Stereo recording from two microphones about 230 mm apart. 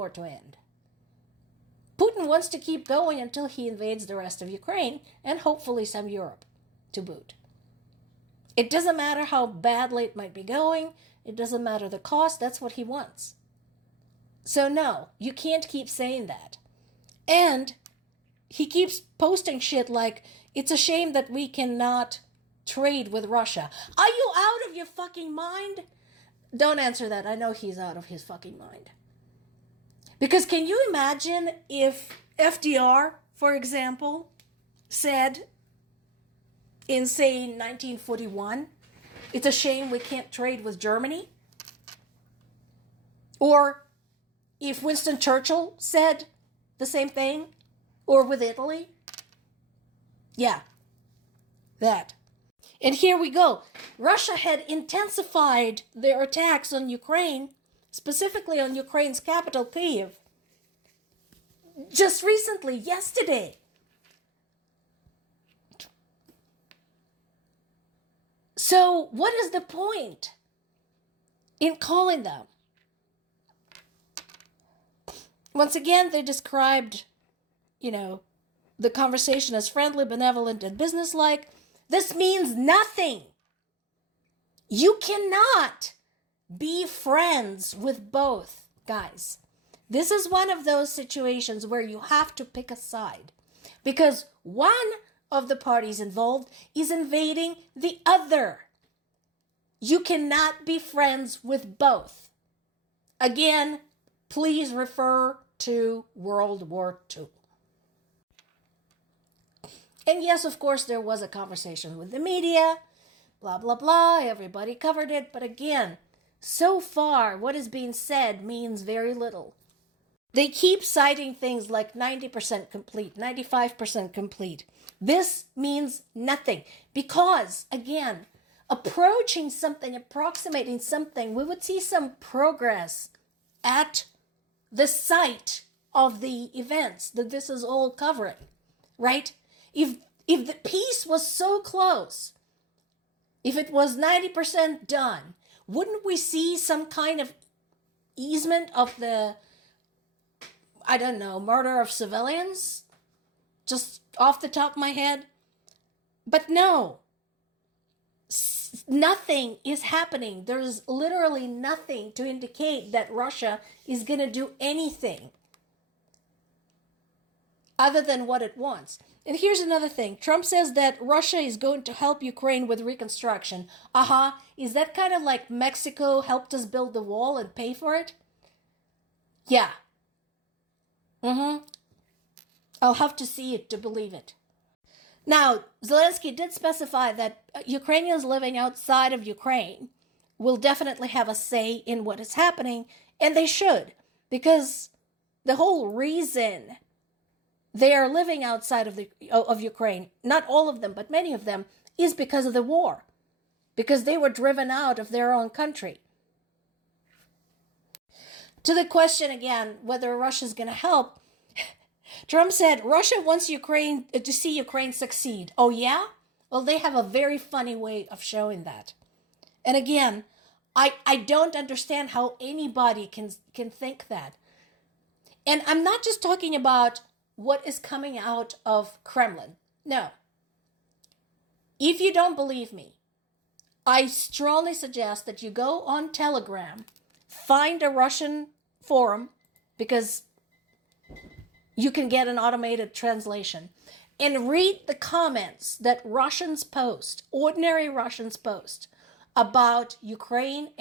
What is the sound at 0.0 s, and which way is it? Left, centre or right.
Speech, right.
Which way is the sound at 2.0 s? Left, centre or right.
Right.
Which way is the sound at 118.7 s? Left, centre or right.
Centre.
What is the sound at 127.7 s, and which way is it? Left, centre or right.
Speech, right.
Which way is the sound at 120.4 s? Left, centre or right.
Right.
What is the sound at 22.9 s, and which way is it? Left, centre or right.
A woman's voice, right.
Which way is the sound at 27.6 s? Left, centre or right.
Right.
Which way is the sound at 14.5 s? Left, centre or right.
Right.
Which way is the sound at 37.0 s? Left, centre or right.
Right.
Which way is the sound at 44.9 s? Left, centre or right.
Right.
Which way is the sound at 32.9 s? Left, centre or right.
Right.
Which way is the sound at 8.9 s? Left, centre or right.
Right.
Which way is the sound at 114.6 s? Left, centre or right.
Right.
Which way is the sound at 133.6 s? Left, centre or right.
Right.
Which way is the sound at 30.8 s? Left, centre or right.
Right.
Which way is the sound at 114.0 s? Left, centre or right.
Right.